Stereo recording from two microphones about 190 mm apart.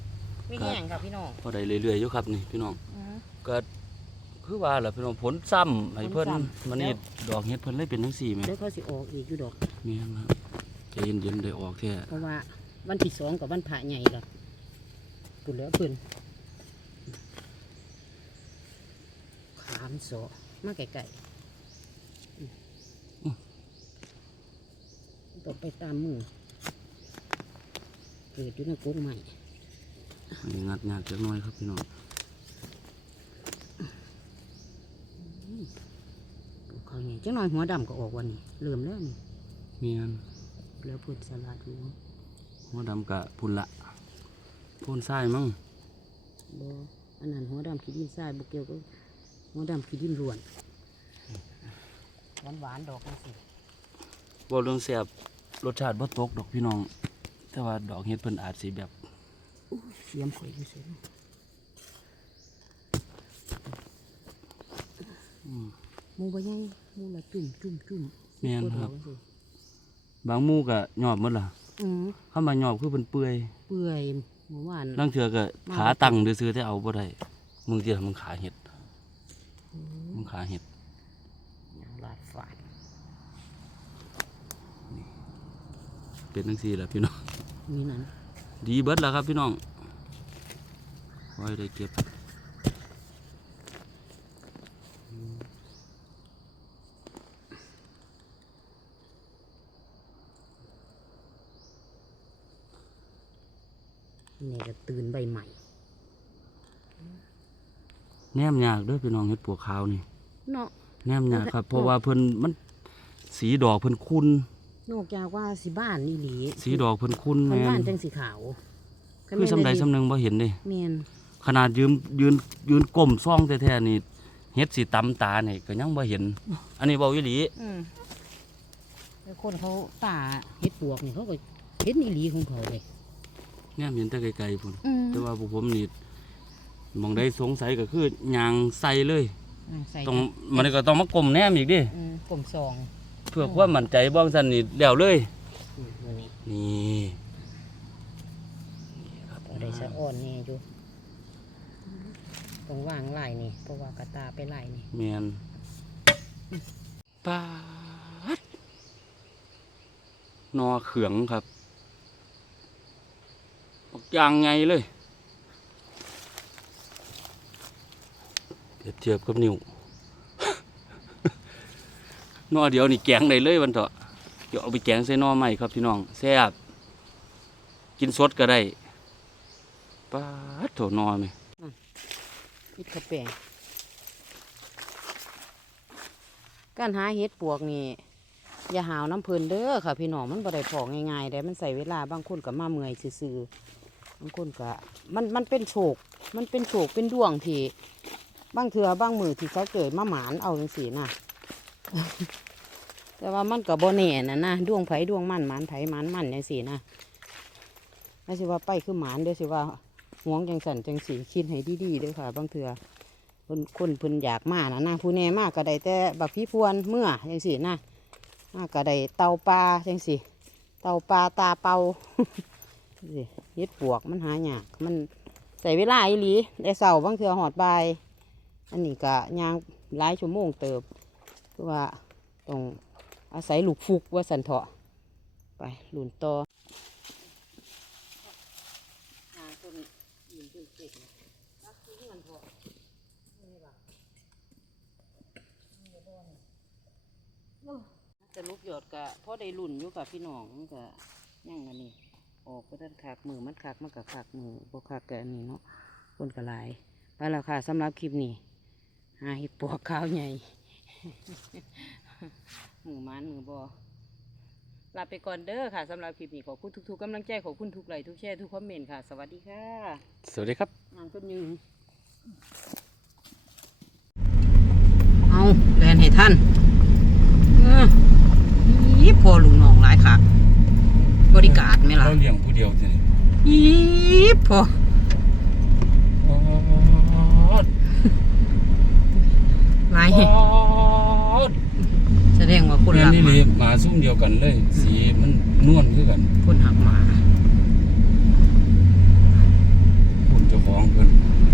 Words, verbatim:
มีแห้งครับพี่น้องพอได้เรื่อยๆอยู่ครับนี่พี่น้องก็คือว่าแหละพี่น้องผลซ้ำให้เพิ่นมันนี่ดอกเฮ็ดเพิ่นเลยเป็นทั้งสี่ไหมแล้วก็สิออกอีกอยู่ดอกนี่ครับใจเย็นๆได้ออกแค่เพราะว่าวันที่สองกับวันพระใหญ่ครับปุ่นแล้วเพิ่นขามโสมาไก่ๆตกไปตามมือเกิดอยู่ในกุ้งใหม่งัดยากจักหน่อยครับพี่น้องเขาเนี่ยจักหน่อยหัวดำก็ออกวันนี้เริ่มแล้วนี่เมียนแล้วพูดสลัดรู้หัวดำกะพุ่นละพุ่นทรายมั้งบ่อันนั้นหัวดำขี้ดินทรายบุกเกี่ยวก็หัวดำขี้ดินล้วนหวานหวานดอกนั่นสิบ่เรื่องแซ่บรสชาติบ่ตกดอกพี่น้องแต่ว่าดอกเห็ดเพิ่นอาจสิแบบเสียมข่อยอยู่เสียมูใบใหญ่มูละจุ่มจุ่มจุ่มแม่นครับบางมูกะหยอบหมดล่ะเข้ามาหยอบคือเป็นเปื่อยเปื่อยเมื่อวานนั่งเถื่อกะขาตั้งซื้อแต่เอาบ่ได้มึงเจอมึงขาเห็ดมึงขาเห็ดลาดฝาดเป็นทั้งสี่แหละพี่น้องนี่นั่นดีเบิดแล้วครับพี่น้องคอยได้เก็บนี่จะตื่นใบใหม่แนมยากด้วยพี่น้องเห็ดปวกขาวนี่เนาะแนมยากครับเพราะว่าเพิ่นมันสีดอกเพิ่นคุ้นนอกจากว่าสีบ้านนี่หลีสีดอกเพิ่นคุ้นแม่นบ้านจังสีขาวคือสำใดสำนึงบ่เห็นเด้แม่นขนาดยืนยืนยืนก้มซ่องแท้ๆนี่เห็ดสีตำตาเนี่ยก็ยังบ่เห็นอันนี้เว้าอีหลีอือแต่คนเขาตาเห็ดปวกนี่เขาก็เห็นอีหลีของเขาเลยแง่เห็นแต่ไกลๆพุ่นแต่ว่าพวกผมนี่มองได้สงสัยก็คือยางใส่เลยต้องมันก็ต้องมากลมแนมอีกดิกลมซองเพื่อความมั่นใจบ้องสันนี่แล้วเลยนี่ครับได้สะอ่อนนี่อยู่ต้องวางไล่นี่เพราะว่ากระตาไปไล่นี่เมียนปาด นอเขืองครับอย่างไงเลยเทียบกับนิ้วนอเดียวนี่แกงได้เลยวันเถอะเดี๋ยวเอาไปแกงใส่นอใหม่ครับพี่น้องแซ่บกินสดก็ได้ป้าดโถนอไหมนี่กระแปงการหาเห็ดปวกนี่อย่าหาวน้ำเพลินเด้อค่ะพี่น้องมันบ่ได้พอง่ายๆได้มันใส่เวลาบางคนก็มาเมื่อยซื่อๆบางคนก็มันมันเป็นโฉกมันเป็นโฉกเป็นดวงที่บางเถื่อบางมือที่เขาเกิดมาหมานเอาจังสีน่ะ แต่ว่ามันกับบ่แน่นะนะดวงไผ่ดวงมันหมานไผ่หมานมันจังสีนะไม่ใช่ว่าไปคือหมานเด้อสิว่าห่วงจังสันจังสีคิดให้ดีๆเด้อค่ะบางเถื่อคนคนเพิ่นอยากมานะนะผู้แน่มากก็ได้แต่บักพี่พวนเมื่อจังสีนะมากก็ได้เตาปลาจังสีเตาปลาตาเปาเฮ็ดปวกมันหายากมันใส่เวลาอีหลีได้เสาบางเถื่อหอดใบอันนี้ก็ย่างหลายชั่วโมงเติบเพราะว่าต้องอาศัยลูกฟุกว่าสันเถาะไปหลุนต่อจะลุกหยอดกะเพราะได้หลุนอยู่กับพี่น้องกะย่างอันนี้ออกก็ด้านขากมือมันขากมันกับขากมือโบขากกันอันนี้เนาะคนกระไรไปแล้วค่ะสำหรับคลิปนี้หาเห็ดปวกข้าวใหญ่หมูมันหมูบอลาไปก่อนเด้อค่ะสำหรับคลิปนี้ขอบคุณทุกๆกำลังใจขอบคุณทุกไลค์ทุกแชร์ทุกคอมเมนต์ค่ะสวัสดีค่ะสวัสดีครับงานต้นยืนเอาแลนให้ท่านนี่พอลุงน้องหลายค่ะบริการไหมล่ะเราเลี้ยงผู้เดียวสิยี่พอหลายแสดงว่าคนหักหมาหมาซุ่มเดียวกันเลยสีมันนวลคือกันคนหักหมาคุณเจ้าของเพิ่น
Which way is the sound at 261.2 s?
20° right (ahead or behind).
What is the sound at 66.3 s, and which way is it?
Speech, 15° right (ahead or behind).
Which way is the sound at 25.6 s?
30° left (ahead or behind).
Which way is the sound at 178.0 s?
Centre (ahead or behind).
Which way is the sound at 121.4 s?
5° left (ahead or behind).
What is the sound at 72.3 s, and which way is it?
Speech, 15° left (ahead or behind).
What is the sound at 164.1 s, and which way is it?
Speech, centre (ahead or behind).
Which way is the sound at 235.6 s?
Centre (ahead or behind).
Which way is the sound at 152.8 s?
50° left (ahead or behind).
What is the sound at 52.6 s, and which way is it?
Speech, 10° left (ahead or behind).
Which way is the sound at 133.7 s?
Centre (ahead or behind).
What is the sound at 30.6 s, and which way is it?
Speech, 10° right (ahead or behind).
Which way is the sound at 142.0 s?
45° left (ahead or behind).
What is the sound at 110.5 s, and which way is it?
Speech, 10° right (ahead or behind).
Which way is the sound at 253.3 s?
15° left (ahead or behind).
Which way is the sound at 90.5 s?
50° left (ahead or behind).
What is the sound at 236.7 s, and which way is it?
Walk, 30° left (ahead or behind).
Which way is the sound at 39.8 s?
5° right (ahead or behind).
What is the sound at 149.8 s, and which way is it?
Speech, 40° left (ahead or behind).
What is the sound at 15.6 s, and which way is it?
Speech, 30° left (ahead or behind).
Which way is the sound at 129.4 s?
50° left (ahead or behind).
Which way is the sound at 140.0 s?
Centre (ahead or behind).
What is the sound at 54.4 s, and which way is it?
Speech, centre (ahead or behind).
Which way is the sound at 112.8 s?
Centre (ahead or behind).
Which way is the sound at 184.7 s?
15° right (ahead or behind).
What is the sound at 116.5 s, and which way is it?
Speech, centre (ahead or behind).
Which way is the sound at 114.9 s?
25° right (ahead or behind).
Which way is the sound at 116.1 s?
15° right (ahead or behind).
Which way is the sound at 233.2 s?
20° left (ahead or behind).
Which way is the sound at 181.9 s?
45° right (ahead or behind).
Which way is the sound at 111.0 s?
15° left (ahead or behind).